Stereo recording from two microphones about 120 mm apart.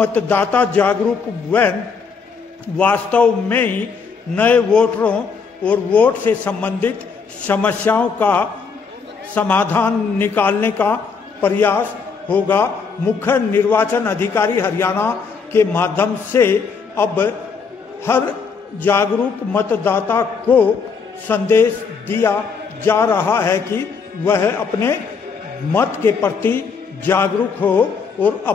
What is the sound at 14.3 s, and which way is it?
A man's voice, 20° left (ahead or behind).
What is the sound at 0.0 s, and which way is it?
A man's voice, 15° left (ahead or behind).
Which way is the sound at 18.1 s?
20° left (ahead or behind).